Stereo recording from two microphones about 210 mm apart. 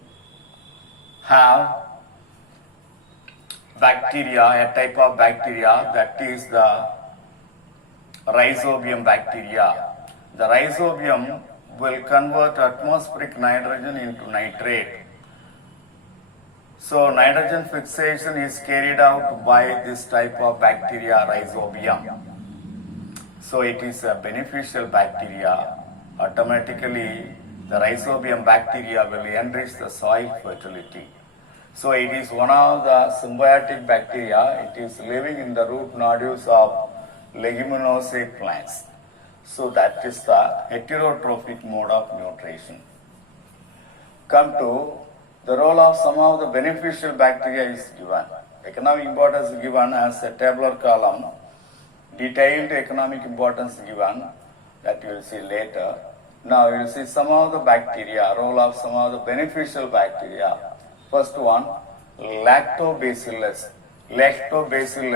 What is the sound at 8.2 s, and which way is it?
A man's voice, 50° left (ahead or behind).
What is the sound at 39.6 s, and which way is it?
A man's voice, 45° left (ahead or behind).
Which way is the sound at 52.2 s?
45° left (ahead or behind).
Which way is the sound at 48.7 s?
45° left (ahead or behind).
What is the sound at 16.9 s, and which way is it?
A man's voice, 45° left (ahead or behind).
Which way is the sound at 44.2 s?
40° left (ahead or behind).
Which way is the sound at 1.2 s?
45° left (ahead or behind).